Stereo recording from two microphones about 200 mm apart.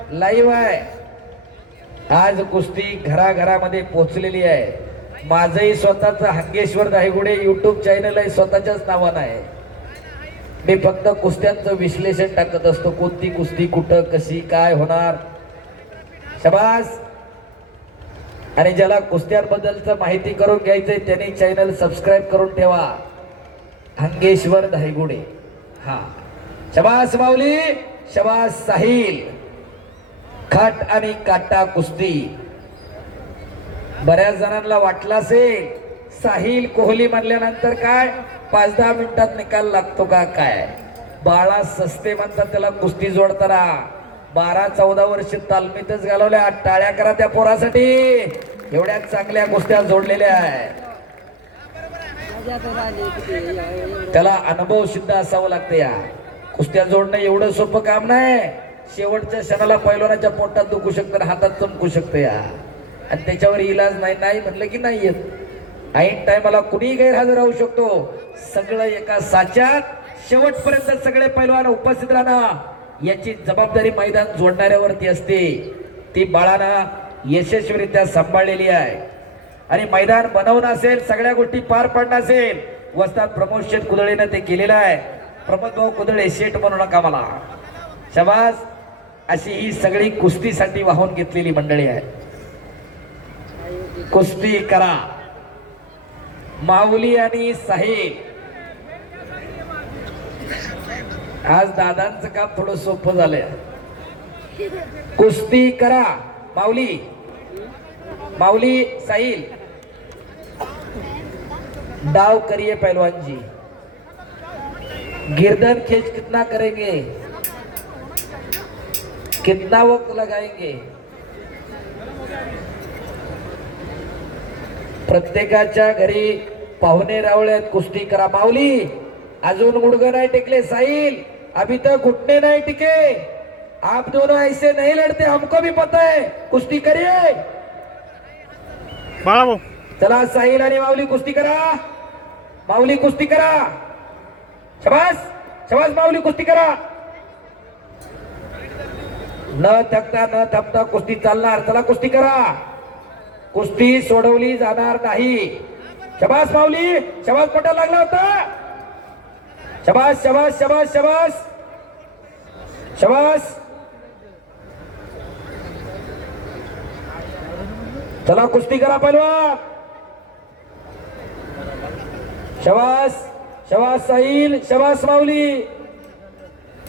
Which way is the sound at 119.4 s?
50° right (ahead or behind).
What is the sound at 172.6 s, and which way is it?
A man's voice, 45° right (ahead or behind).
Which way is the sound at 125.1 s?
50° right (ahead or behind).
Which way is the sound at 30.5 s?
55° right (ahead or behind).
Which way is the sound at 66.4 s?
55° right (ahead or behind).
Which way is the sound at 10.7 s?
50° right (ahead or behind).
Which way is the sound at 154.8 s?
50° right (ahead or behind).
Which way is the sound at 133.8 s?
50° right (ahead or behind).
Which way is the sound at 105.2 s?
55° right (ahead or behind).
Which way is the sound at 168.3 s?
45° right (ahead or behind).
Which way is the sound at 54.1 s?
55° right (ahead or behind).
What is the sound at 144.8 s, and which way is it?
A man's voice, 50° right (ahead or behind).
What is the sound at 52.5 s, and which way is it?
Speech, 30° right (ahead or behind).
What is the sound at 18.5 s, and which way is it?
A man's voice, 45° right (ahead or behind).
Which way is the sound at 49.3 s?
55° right (ahead or behind).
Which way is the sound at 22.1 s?
50° right (ahead or behind).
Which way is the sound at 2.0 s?
55° right (ahead or behind).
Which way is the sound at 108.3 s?
50° right (ahead or behind).